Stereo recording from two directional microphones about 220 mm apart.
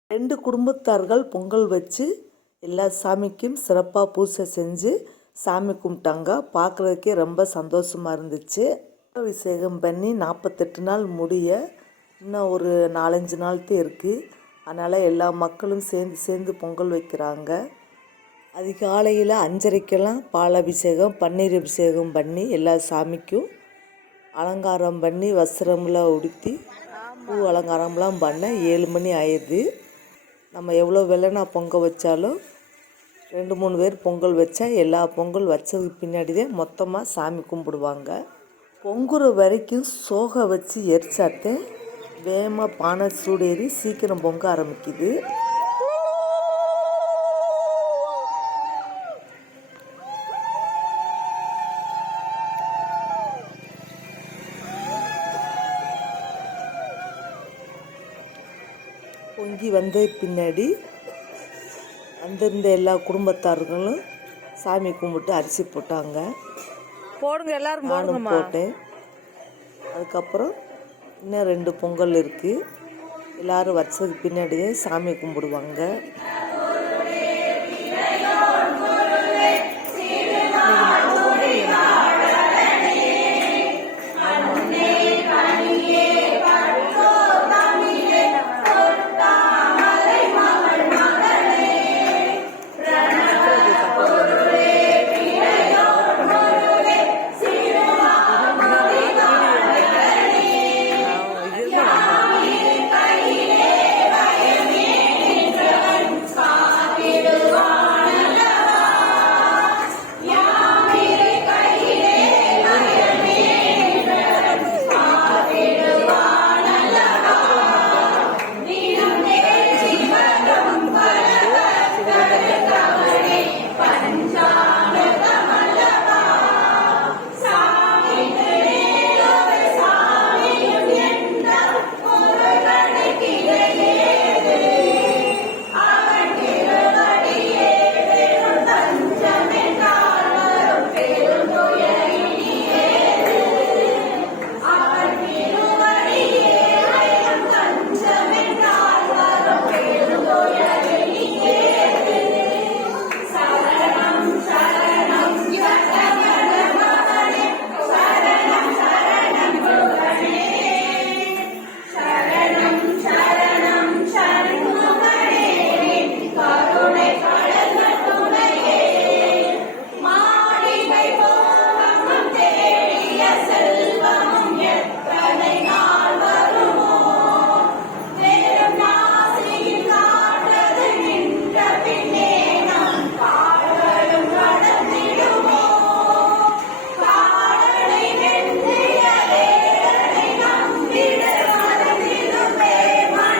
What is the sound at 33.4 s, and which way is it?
Speech, 30° left (ahead or behind).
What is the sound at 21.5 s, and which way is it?
Speech, 35° left (ahead or behind).